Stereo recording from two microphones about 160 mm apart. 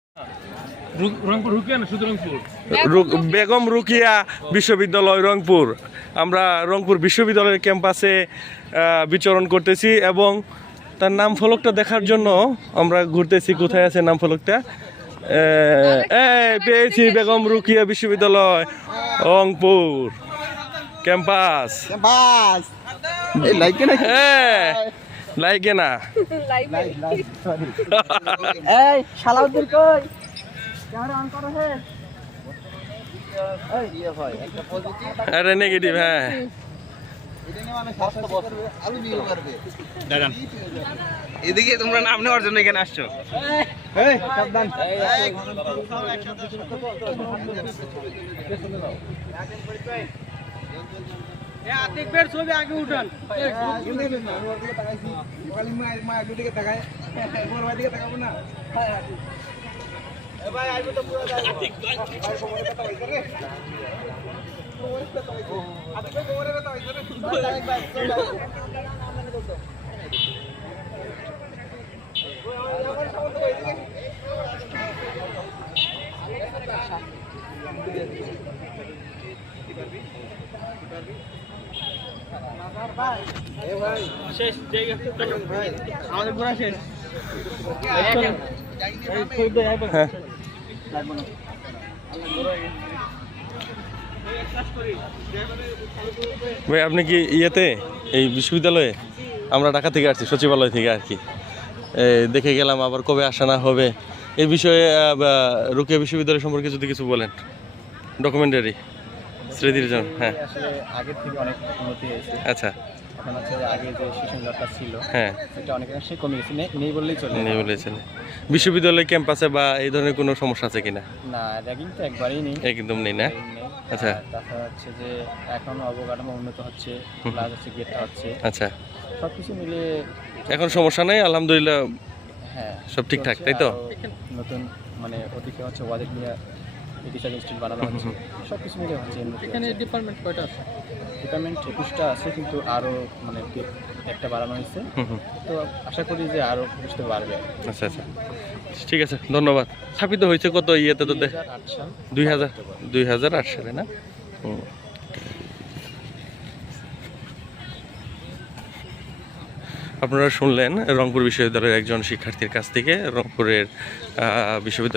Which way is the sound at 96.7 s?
15° right (ahead or behind).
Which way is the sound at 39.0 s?
30° left (ahead or behind).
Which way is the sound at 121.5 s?
45° right (ahead or behind).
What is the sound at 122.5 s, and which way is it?
Speech, centre (ahead or behind).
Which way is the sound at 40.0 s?
55° right (ahead or behind).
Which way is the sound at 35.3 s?
Centre (ahead or behind).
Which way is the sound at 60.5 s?
10° left (ahead or behind).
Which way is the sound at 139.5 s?
45° left (ahead or behind).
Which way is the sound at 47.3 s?
50° left (ahead or behind).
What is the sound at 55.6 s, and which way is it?
Speech, 60° left (ahead or behind).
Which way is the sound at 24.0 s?
Centre (ahead or behind).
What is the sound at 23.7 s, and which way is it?
Speech, 10° right (ahead or behind).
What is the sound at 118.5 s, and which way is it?
Speech, 5° right (ahead or behind).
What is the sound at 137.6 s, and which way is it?
A man's voice, 10° right (ahead or behind).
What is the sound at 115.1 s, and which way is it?
Speech, centre (ahead or behind).